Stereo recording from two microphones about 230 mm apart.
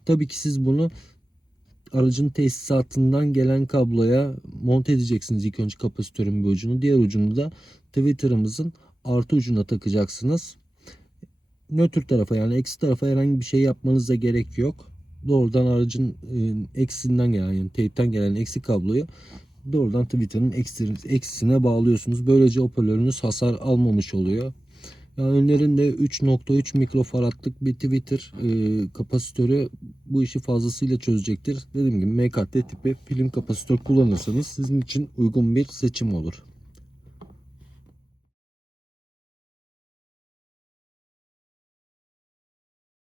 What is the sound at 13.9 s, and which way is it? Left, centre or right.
Speech, centre.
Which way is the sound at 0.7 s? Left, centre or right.
Centre.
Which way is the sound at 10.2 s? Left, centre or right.
Centre.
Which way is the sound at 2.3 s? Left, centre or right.
Centre.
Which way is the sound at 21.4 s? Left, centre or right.
Left.